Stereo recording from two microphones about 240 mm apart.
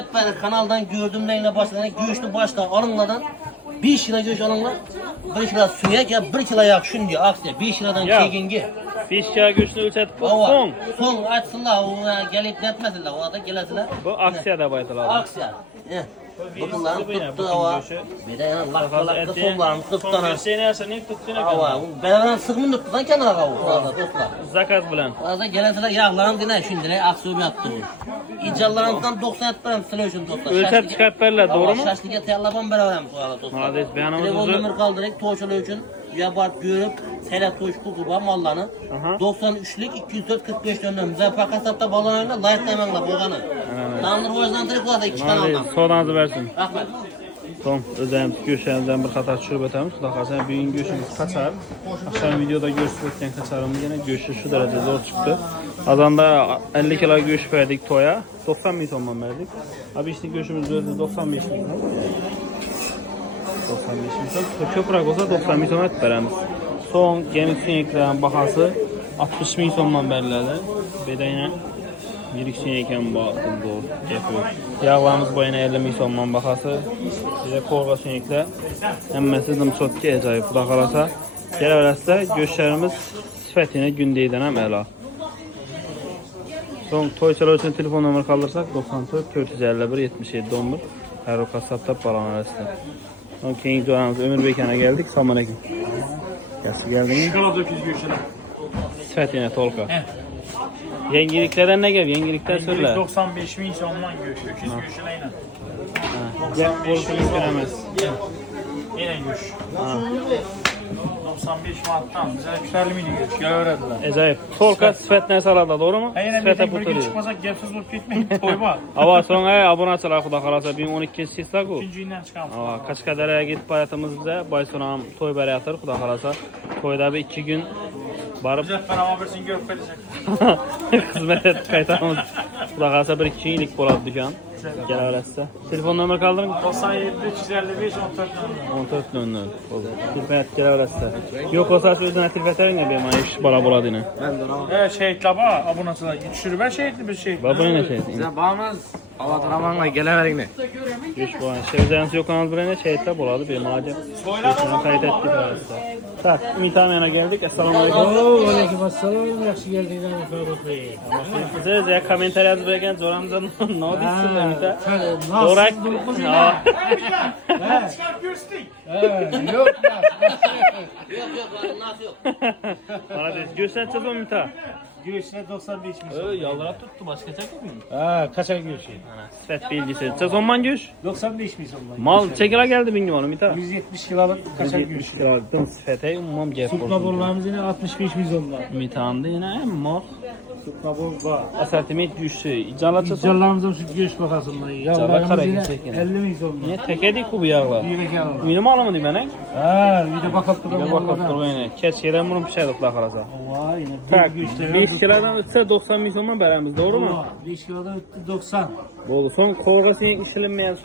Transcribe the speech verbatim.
Ben kanaldan gördüm neyle başladan göğüşlü başta alınmadan beş kilo göğüş alınlar. bir kilo suyak ya bir kilo yak şun diyor. Aksine beş kilodan çekingi. beş kilo göğüşlü ölçetip son. Son açsınlar ona gelip netmediler. Ona da gelesiler. Bu aksiyada baytılar. Aksiya. Bakınlarını tuttu hava. Bir de yani lakta lakta sollarını tuttu. Son verseyini yersen ne tuttuğuna kadar. Ben sıkımını tuttu lan kenara kavu. Zakat bilen. Orada gelesiler yağlarını dinle şimdi aksiyon yaptı. İcallarından doksan etmem silah için dostlar. Ölçep çıkartlarlar doğru mu? Şaşlık teyarlaban beraberim bu arada dostlar. Maalesef beyanımızı. Telefon numara kaldırıp toğuşalı için yaparıp görüp seyret toğuşku kuba mallarını. doksan üçlük iki yüz dört kırk beş dönüm. Bize pakasatta balon oyunda layık demenle boğanı. Tanrı o yüzden trikoda iki tane aldım. Soğudanızı versin. Rahmet. Tamam, özəyimiz göğüşlərimizdən bir qatar düşürüb ötəmiz. Xudaqarsan, bugün göğüşümüz kaçar. Akşam videoda göğüşüb ötkən kaçarımız yine göğüşü şu derece zor çıktı. Azanda elli kilo göğüş verdik toya. doksan bin tonman verdik. Abi işte göğüşümüz öldü doksan beş bin ton. doksan beş bin ton. Köprak olsa doksan bin ton et verəmiz. Son gemik sünyeklərin baxası altmış bin tonman verirlərdi. Bedə yine yirik sünyekən baxdım doğru. Yağlarımız boyuna elli bin tonman baxası. Bir de korğa sünyeklə. Əmməsi dımsotki əcayib bu da qalasa. Gələ verəsə göğüşlərimiz sifətinə gündəydən həm əla. Son toyçalar üçün telefon nömrə qaldırsaq doksan dörd dörd yüz əlli bir yetmiş yeddi on bir. Hər o kasatda balan arasında. Son keyinci oranımız Ömür Beykənə gəldik. Saman əkin. Yaxşı gəldiniz. Şokolad öküz göğüşlər. Sifətinə tolqa. Yengiliklərdən nə gəl? Yengiliklər söylə. doksan beş bin sondan göğüş. Öküz göğüşlə ilə. doksan beş bin görəməz. Yenə göğüş. doksan beş manatdan bizə yüksəlli miydi göğüş? Gələ öyrədilər. Əcayib. Tolqa sifətlə salada, doğru mu? Yenə bir gün çıxmasaq gəlsiz olub getməyin. Toyba. Ava son ay abonaçılar xuda qalasa bin on iki sistaq o. İkinci gündən çıxamız. Ava Kaçkadaraya gedib bayatımız bizə. Bay sonam toy bəri atır xuda qalasa. Toyda bir iki gün barıb bizə fərama versin görüb verəcək. Xizmət et qaytarımız. Xuda qalasa bir iki ilik boladı dükan. Gələ verəsə. Telefon nömrə qaldırın. doksan yeddi üç yüz əlli beş on dörd on dörd nol nol. Olur. Xizmət gələ verəsə. Yox olsa özünə telefon nə deyim, iş bala boladı ilə. Mən də ona. Hə, şəhidləbə abonaçılar düşürübə şəhidli bir şey. Baba nə şəhid? Bizə bağımız Avatramanla gələ verin. Yox bu an. Sevdəniz yox kanal birə nə şəhidlə boladı bir malacaq. Soyladı. Qayıt etdi verəsə. Tak, İmitamiyan'a geldik. Esselamu aleyküm. Oo, aleyküm assalam. Yaxşı gəldiniz Faruk Bey. Siz ya komentar yazıb verən zoramıza nə oldu sizə? Zorak. Ha. Çıkart görsün. Yok, yok. Yok, yok, nasıl yok? Kardeş, görsənçə o Mita. Göğüsler doksan beş bin. Ee, yalvarap tuttu. Başka çek mi? Ha, kaçar göğüsü? Sifət bilgisi. Sezonman göğüs? doksan beş bin sonman. Mal çekila geldi bin onu Mita. yüz yetmiş kilolık kaçar göğüsü. yüz yetmiş kilolık. Dın sifətə umum gəlib. Suplaborlarımız yine altmış beş bin sonman. Mita'nda yine mal. Suplabor var. Asortiment göğüsü. İcalaçı. İcalarımızın şu göğüs bakasın. Yağlarımız yine elli bin sonman. Niye tekedik bu yağlar? Benim alımı değil bana? Ha, bir de bakıp durun. Bir de bakıp durun yine. Keşkeden bunu pişirdik la kalasa. Vay yine. beş kilodan ötse doksan bin sonman beremiz, doğru mu? beş kilodan ötse doksan. Doğru. Son korgasını işilinmeyen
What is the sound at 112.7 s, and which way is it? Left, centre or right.
A man's voice, centre.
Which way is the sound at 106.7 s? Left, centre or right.
Centre.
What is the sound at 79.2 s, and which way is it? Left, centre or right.
A man's voice, centre.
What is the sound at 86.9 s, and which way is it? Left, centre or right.
A man's voice, centre.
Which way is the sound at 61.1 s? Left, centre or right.
Centre.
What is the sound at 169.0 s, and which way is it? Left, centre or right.
Speech, centre.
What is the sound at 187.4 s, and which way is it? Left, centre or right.
A man's voice, centre.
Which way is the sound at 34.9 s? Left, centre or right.
Right.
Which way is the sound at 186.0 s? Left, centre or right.
Centre.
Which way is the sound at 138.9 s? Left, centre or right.
Centre.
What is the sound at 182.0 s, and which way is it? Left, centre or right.
Speech, centre.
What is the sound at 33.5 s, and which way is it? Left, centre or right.
Speech, centre.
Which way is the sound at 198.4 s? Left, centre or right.
Centre.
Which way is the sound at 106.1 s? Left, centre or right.
Centre.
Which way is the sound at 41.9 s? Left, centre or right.
Centre.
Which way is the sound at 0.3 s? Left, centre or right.
Centre.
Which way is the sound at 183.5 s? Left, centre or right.
Centre.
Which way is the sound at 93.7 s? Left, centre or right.
Centre.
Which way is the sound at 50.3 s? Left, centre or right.
Centre.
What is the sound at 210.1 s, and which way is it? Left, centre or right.
A man's voice, centre.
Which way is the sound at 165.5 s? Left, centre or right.
Centre.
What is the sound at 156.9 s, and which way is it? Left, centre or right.
Speech, centre.